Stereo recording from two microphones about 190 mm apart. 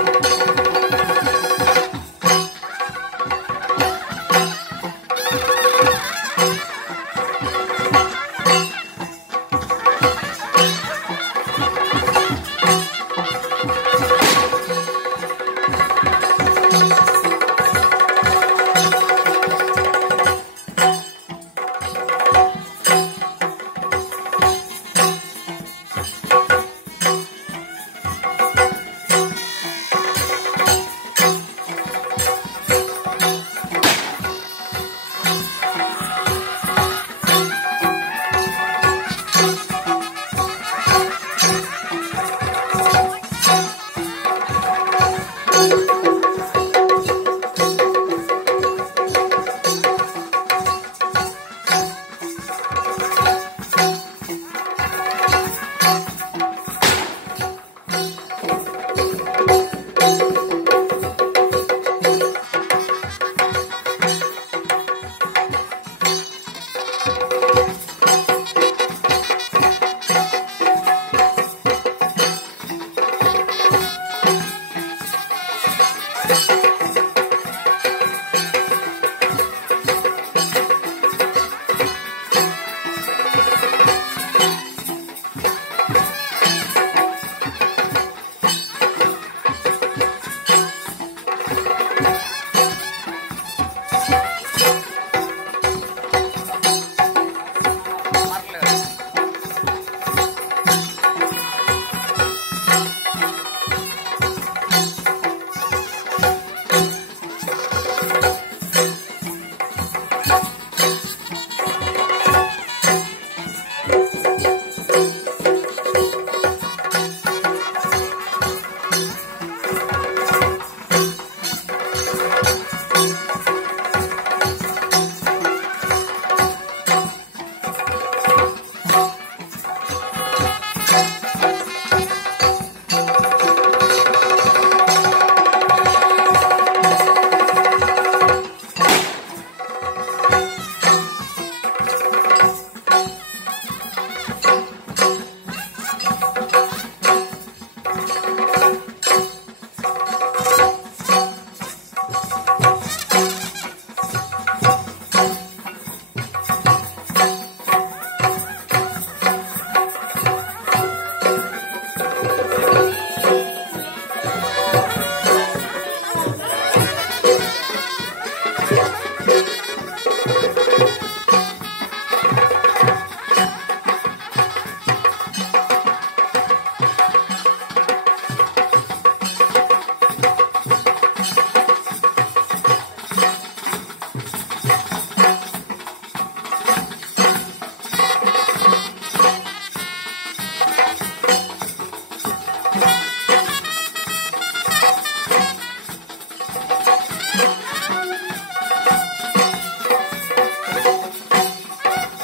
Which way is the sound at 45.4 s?
60° right (ahead or behind).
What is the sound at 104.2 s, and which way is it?
Music, 65° right (ahead or behind).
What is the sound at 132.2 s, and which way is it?
Music, 60° right (ahead or behind).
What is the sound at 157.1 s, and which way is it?
Music, 5° left (ahead or behind).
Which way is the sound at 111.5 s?
30° left (ahead or behind).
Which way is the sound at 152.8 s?
Centre (ahead or behind).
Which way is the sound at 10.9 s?
10° left (ahead or behind).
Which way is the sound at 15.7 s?
60° right (ahead or behind).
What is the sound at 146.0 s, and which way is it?
Music, 60° right (ahead or behind).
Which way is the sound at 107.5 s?
25° left (ahead or behind).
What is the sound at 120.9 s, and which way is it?
Music, 65° right (ahead or behind).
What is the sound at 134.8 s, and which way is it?
Music, 60° right (ahead or behind).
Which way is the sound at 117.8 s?
60° right (ahead or behind).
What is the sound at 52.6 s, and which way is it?
Music, 60° right (ahead or behind).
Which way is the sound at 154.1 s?
55° right (ahead or behind).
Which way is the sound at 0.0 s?
60° right (ahead or behind).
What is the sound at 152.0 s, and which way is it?
Music, 60° right (ahead or behind).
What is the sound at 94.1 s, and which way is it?
Music, 50° right (ahead or behind).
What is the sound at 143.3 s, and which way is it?
Music, 10° left (ahead or behind).